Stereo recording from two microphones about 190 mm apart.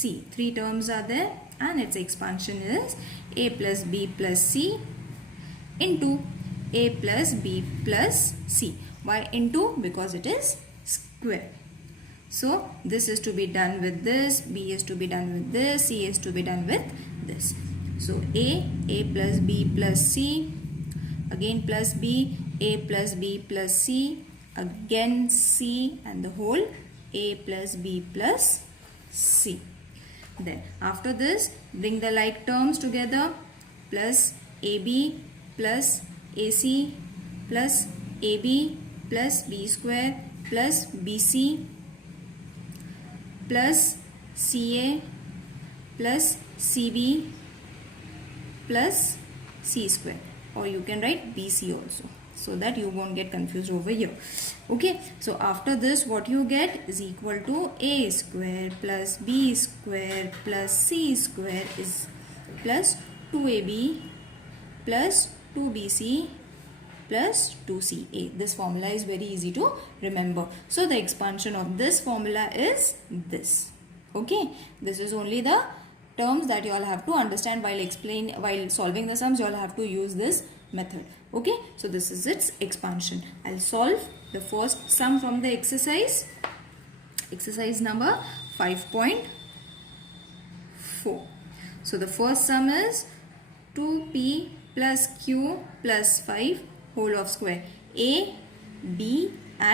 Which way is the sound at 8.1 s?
90° right.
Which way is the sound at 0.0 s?
45° right (ahead or behind).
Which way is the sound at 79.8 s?
30° right (ahead or behind).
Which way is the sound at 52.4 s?
35° right (ahead or behind).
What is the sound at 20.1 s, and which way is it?
A woman's voice, 45° right (ahead or behind).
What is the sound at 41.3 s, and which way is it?
Speech, 35° right (ahead or behind).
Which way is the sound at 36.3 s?
45° right (ahead or behind).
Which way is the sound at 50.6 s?
40° right (ahead or behind).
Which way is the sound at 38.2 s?
40° right (ahead or behind).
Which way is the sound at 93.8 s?
50° right (ahead or behind).